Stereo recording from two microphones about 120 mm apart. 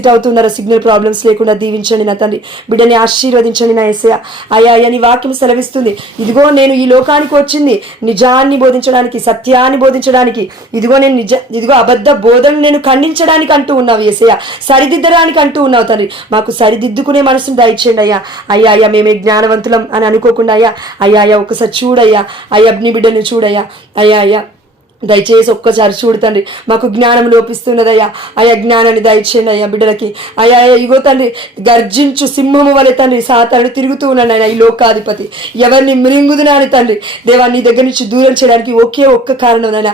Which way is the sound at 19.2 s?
30° right (ahead or behind).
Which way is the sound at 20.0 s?
40° right (ahead or behind).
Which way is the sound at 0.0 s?
40° right (ahead or behind).